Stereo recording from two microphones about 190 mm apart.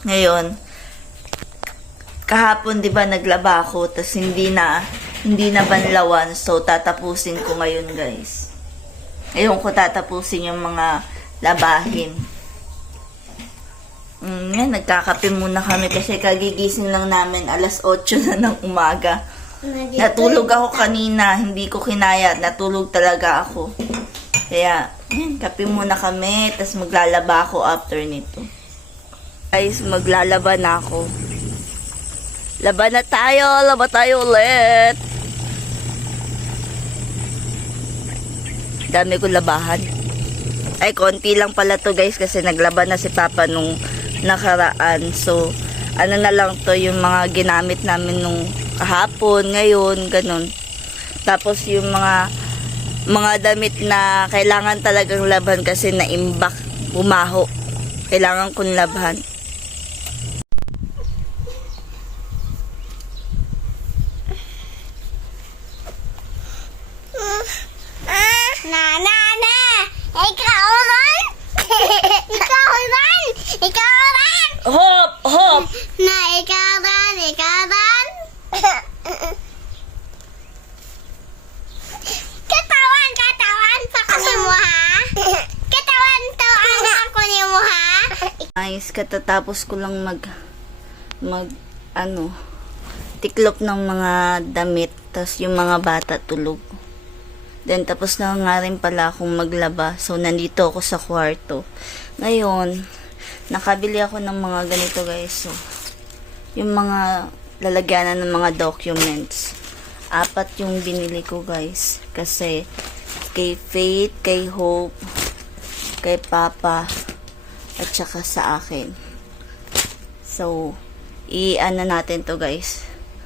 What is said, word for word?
Ngayon, kahapon 'di ba naglaba ako, tas hindi na hindi na banlawan, so tatapusin ko ngayon, guys. Ngayon ko tatapusin yung mga labahin. Mm, yan, nagkakape muna kami kasi kagigising lang namin alas otso na ng umaga. Natulog ako kanina, hindi ko kinaya, natulog talaga ako. Kaya, yan, kape muna kami, tas maglalaba ako after nito. Guys, maglalaba na ako. Laba na tayo, laba tayo ulit. Dami ko labahan. Ay, konti lang pala to, guys, kasi naglaba na si Papa nung nakaraan. So, ano na lang to, yung mga ginamit namin nung kahapon, ngayon, ganun. Tapos yung mga mga damit na kailangan talagang laban kasi naimbak, bumaho. Kailangan kong labhan. Na na na! Ikaw rin! Ikaw rin! Ikaw rin! Hop! Hop! Na ikaw rin! Ikaw rin! Katawan! Katawan! Pakunin mo ha! Katawan to ang pakunin mo ha! Guys, katatapos ko lang mag mag ano tiklop ng mga damit, tas yung mga bata tulog. Then, tapos na nga rin pala akong maglaba. So, nandito ako sa kwarto. Ngayon, nakabili ako ng mga ganito, guys. So, yung mga lalagyanan ng mga documents. Apat yung binili ko, guys. Kasi, kay Faith, kay Hope, kay Papa, at saka sa akin. So, i-ano natin to, guys.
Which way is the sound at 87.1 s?
30° left (ahead or behind).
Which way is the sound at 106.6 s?
15° left (ahead or behind).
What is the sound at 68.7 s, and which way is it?
Child singing, 20° left (ahead or behind).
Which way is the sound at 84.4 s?
25° left (ahead or behind).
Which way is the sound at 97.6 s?
10° left (ahead or behind).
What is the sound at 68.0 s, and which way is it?
Baby cry, centre (ahead or behind).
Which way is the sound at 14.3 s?
Centre (ahead or behind).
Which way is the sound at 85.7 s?
25° left (ahead or behind).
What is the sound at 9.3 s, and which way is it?
Speech, centre (ahead or behind).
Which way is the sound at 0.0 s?
Centre (ahead or behind).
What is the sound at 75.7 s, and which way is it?
Child singing, 30° left (ahead or behind).